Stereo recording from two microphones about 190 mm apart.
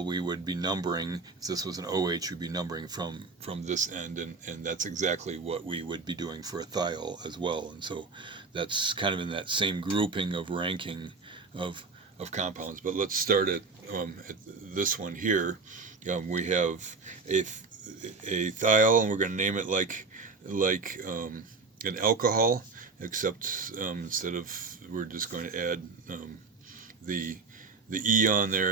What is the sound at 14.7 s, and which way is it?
Speech, 45° right (ahead or behind).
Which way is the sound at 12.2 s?
35° right (ahead or behind).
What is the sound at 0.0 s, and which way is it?
Speech, 20° right (ahead or behind).